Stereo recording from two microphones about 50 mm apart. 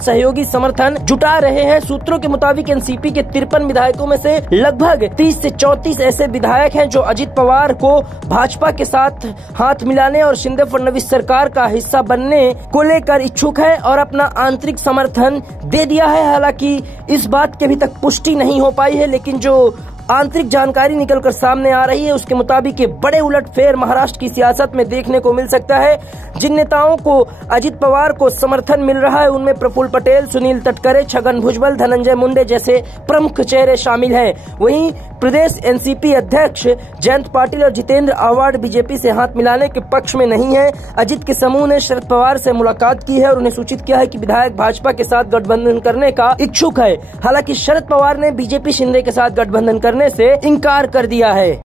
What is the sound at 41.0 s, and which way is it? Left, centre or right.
Speech, right.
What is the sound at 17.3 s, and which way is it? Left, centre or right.
Speech, right.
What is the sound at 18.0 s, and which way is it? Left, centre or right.
Speech, right.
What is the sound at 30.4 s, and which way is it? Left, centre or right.
Speech, right.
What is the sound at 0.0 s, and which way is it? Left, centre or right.
Speech, right.